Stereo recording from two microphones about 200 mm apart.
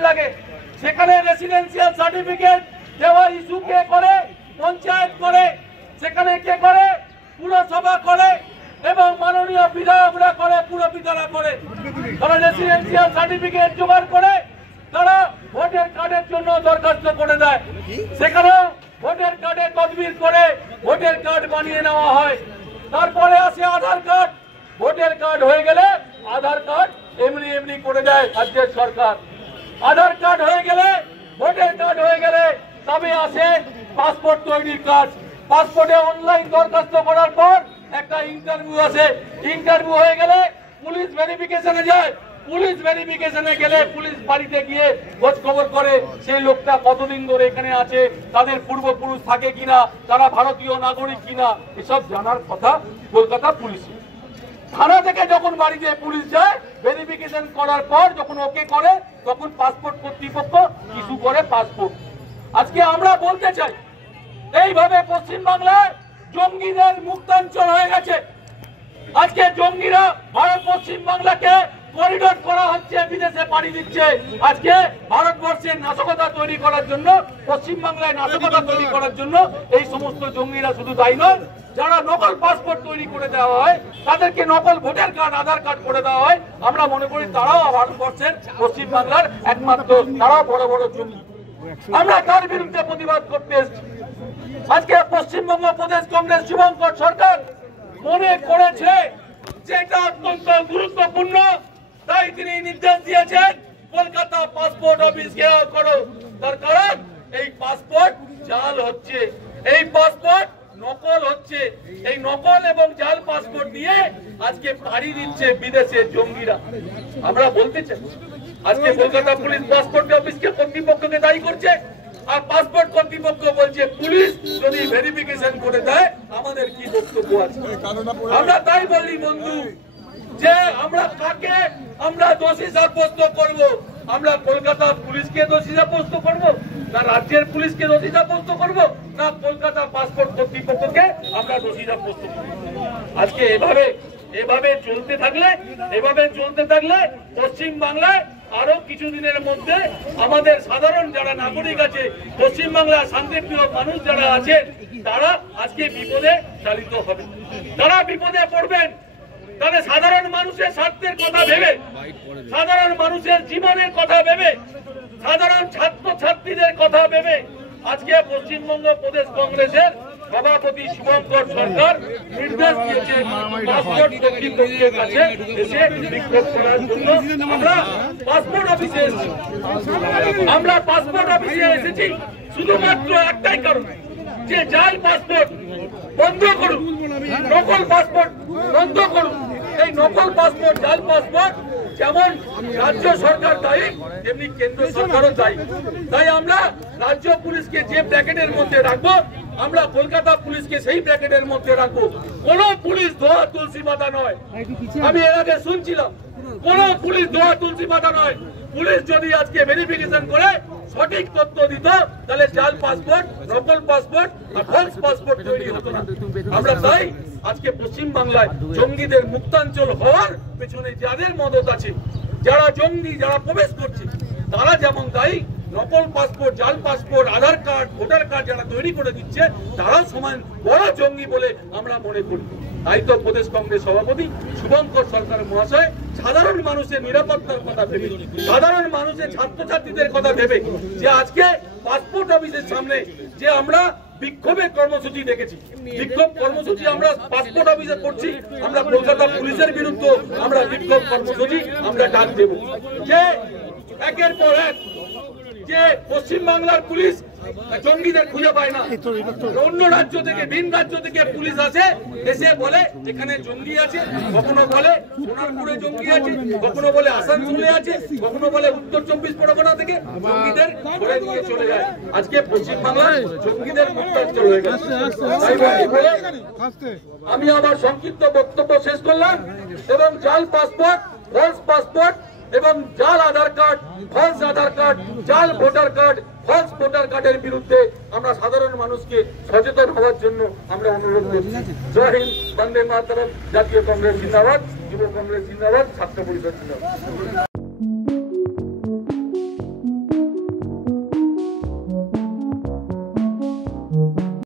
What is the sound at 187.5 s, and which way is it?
A man's voice, 45° left (ahead or behind).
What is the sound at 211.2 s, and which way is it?
A man's voice, 65° left (ahead or behind).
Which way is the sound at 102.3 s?
5° right (ahead or behind).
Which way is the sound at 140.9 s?
55° left (ahead or behind).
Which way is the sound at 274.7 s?
60° left (ahead or behind).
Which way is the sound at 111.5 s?
50° left (ahead or behind).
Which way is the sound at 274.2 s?
75° left (ahead or behind).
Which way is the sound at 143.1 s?
45° left (ahead or behind).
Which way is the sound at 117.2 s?
55° left (ahead or behind).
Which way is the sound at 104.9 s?
50° left (ahead or behind).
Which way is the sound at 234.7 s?
60° left (ahead or behind).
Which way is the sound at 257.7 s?
60° left (ahead or behind).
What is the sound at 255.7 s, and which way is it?
A man's voice, 65° left (ahead or behind).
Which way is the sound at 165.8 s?
45° left (ahead or behind).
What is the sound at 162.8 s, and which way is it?
A man's voice, 45° left (ahead or behind).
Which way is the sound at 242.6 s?
60° left (ahead or behind).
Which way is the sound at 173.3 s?
5° right (ahead or behind).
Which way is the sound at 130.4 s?
40° left (ahead or behind).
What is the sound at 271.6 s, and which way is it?
Speech, 65° left (ahead or behind).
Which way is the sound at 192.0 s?
55° left (ahead or behind).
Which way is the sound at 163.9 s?
45° left (ahead or behind).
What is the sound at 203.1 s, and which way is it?
A man's voice, 60° left (ahead or behind).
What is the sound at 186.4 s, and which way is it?
Chatter, 50° left (ahead or behind).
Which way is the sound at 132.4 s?
60° left (ahead or behind).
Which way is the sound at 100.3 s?
40° left (ahead or behind).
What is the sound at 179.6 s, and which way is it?
A man's voice, 50° left (ahead or behind).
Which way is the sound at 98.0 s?
30° left (ahead or behind).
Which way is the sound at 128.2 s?
55° left (ahead or behind).